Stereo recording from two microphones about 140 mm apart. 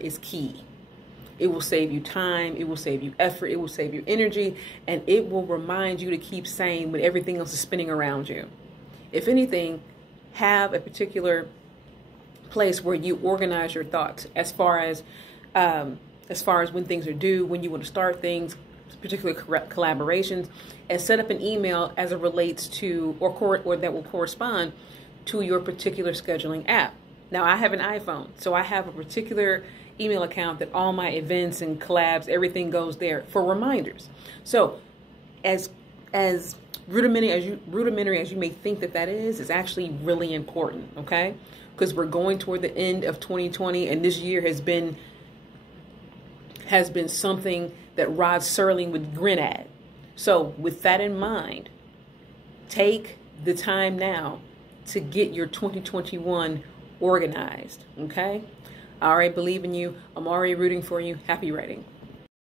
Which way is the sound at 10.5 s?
25° left (ahead or behind).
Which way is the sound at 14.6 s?
35° left (ahead or behind).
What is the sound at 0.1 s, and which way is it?
A woman's voice, centre (ahead or behind).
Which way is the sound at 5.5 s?
35° left (ahead or behind).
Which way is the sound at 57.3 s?
45° right (ahead or behind).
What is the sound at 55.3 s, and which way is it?
A woman's voice, 25° left (ahead or behind).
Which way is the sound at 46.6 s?
25° left (ahead or behind).